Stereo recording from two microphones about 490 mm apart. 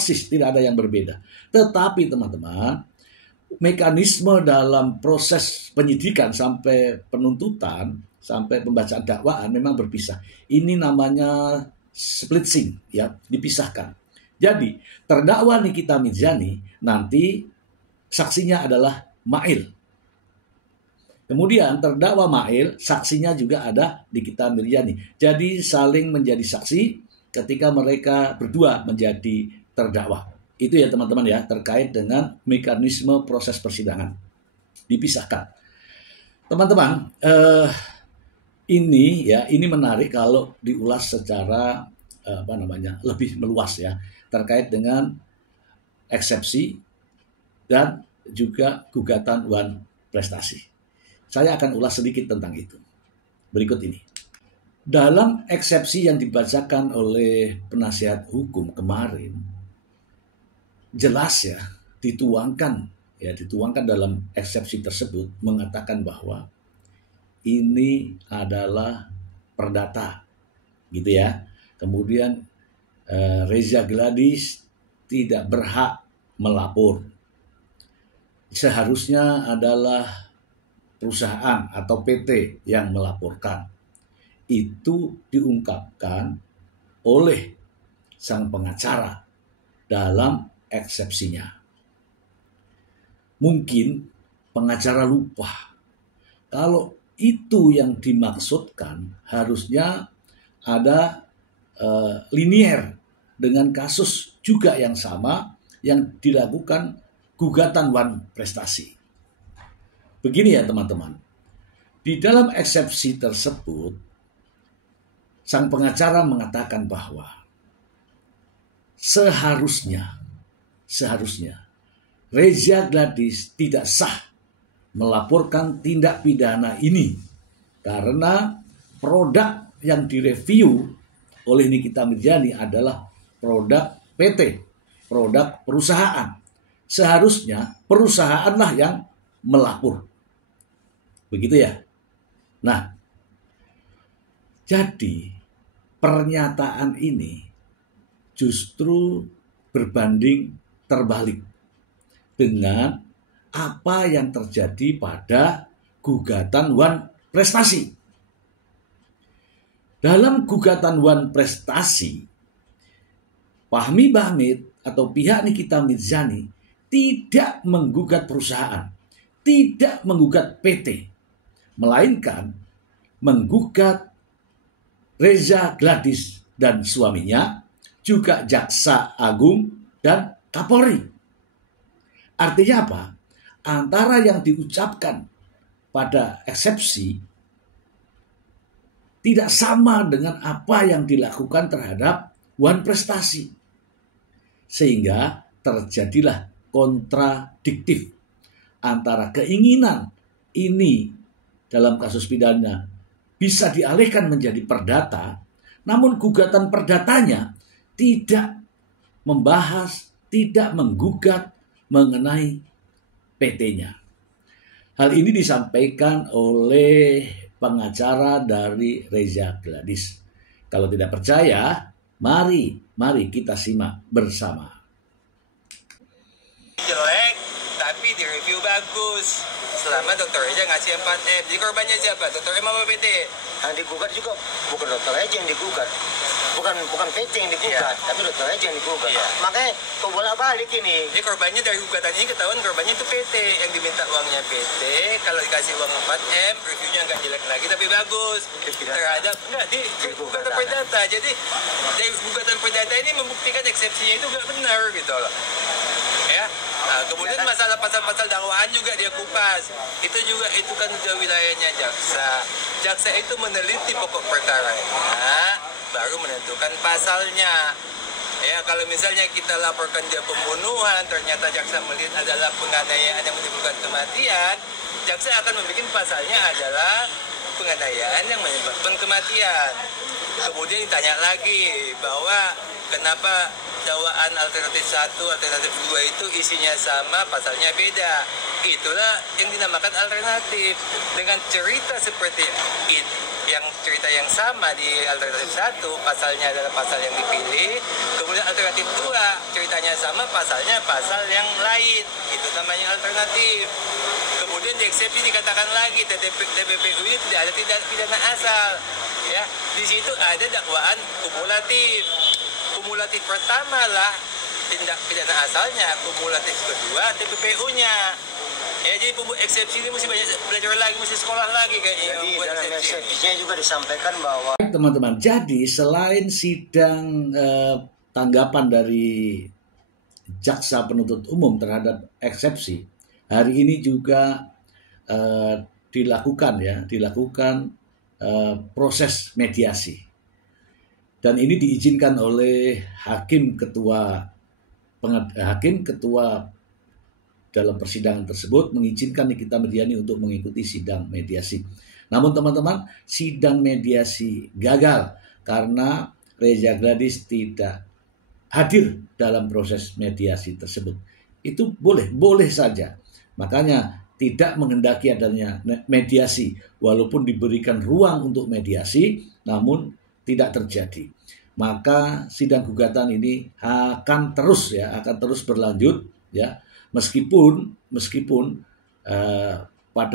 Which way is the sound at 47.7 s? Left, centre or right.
Left.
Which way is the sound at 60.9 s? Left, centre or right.
Left.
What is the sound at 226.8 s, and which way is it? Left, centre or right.
Speech, centre.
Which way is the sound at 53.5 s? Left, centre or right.
Left.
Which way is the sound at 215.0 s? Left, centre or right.
Left.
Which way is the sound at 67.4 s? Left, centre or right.
Left.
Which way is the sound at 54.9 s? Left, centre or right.
Left.